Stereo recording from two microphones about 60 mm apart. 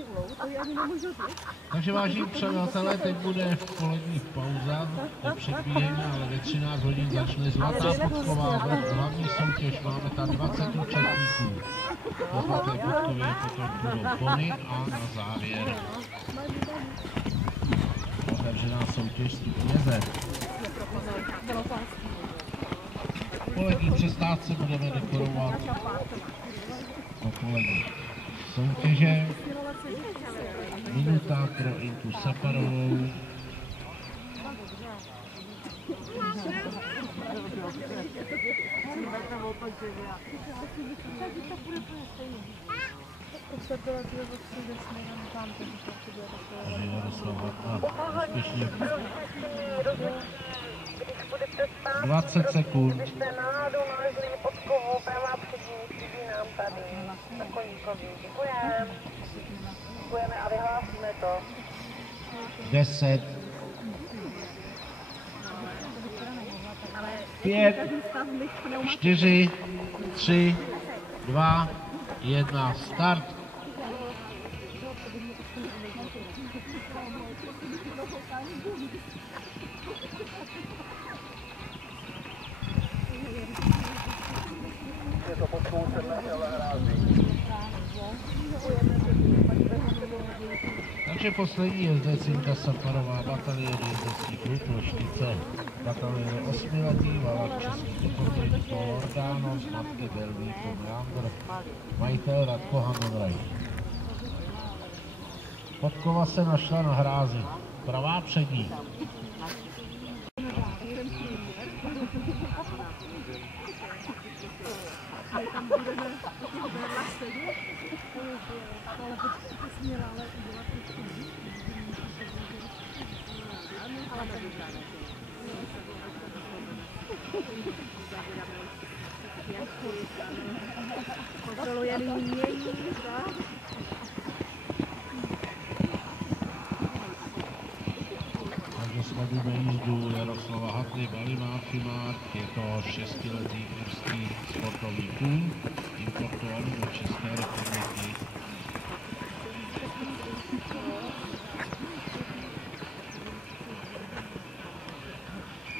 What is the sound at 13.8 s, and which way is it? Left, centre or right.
Speech, right.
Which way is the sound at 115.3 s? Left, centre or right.
Left.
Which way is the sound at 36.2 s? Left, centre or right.
Left.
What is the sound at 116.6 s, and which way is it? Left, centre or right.
Music, left.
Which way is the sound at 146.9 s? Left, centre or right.
Centre.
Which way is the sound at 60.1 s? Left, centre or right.
Right.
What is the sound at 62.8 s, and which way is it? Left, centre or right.
A man's voice, centre.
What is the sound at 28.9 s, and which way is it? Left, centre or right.
Speech, right.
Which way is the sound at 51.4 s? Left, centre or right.
Right.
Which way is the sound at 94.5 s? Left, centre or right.
Right.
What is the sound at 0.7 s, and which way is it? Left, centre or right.
Speech, right.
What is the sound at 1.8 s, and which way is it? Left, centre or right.
Speech, centre.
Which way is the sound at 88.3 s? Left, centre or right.
Centre.